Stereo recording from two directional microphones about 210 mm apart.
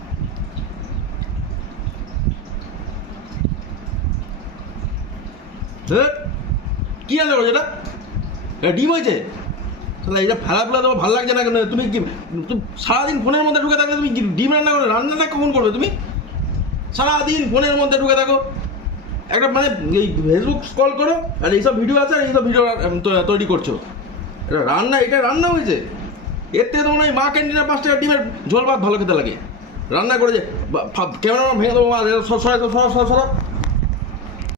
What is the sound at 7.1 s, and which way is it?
A man's voice, 25° right (ahead or behind).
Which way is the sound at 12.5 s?
25° right (ahead or behind).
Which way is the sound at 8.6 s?
25° right (ahead or behind).